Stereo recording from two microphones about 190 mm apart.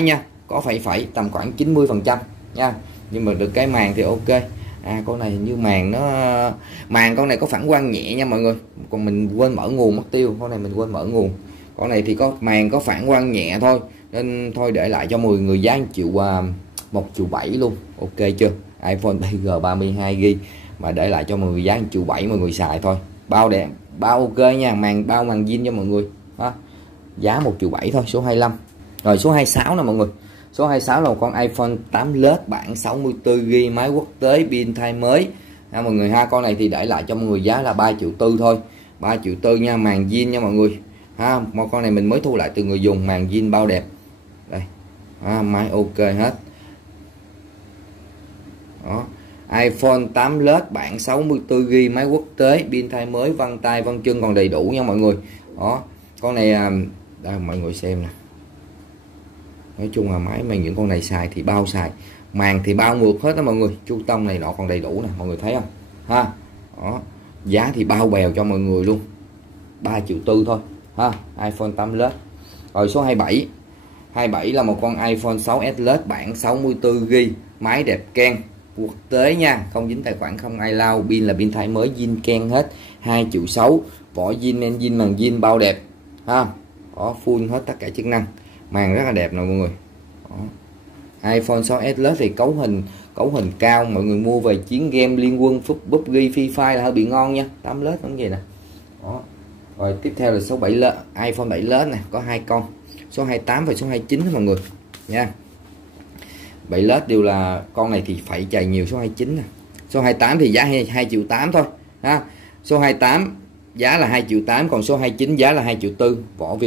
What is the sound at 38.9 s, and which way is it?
Speech, 45° right (ahead or behind).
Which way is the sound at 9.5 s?
30° right (ahead or behind).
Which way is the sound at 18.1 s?
35° right (ahead or behind).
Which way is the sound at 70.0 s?
35° right (ahead or behind).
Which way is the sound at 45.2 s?
45° right (ahead or behind).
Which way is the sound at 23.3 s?
35° right (ahead or behind).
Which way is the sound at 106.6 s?
40° right (ahead or behind).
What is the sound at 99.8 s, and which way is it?
Speech, 40° right (ahead or behind).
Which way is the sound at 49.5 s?
50° right (ahead or behind).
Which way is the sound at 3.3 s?
35° right (ahead or behind).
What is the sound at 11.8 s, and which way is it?
Speech, 50° right (ahead or behind).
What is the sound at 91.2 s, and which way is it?
Speech, 50° right (ahead or behind).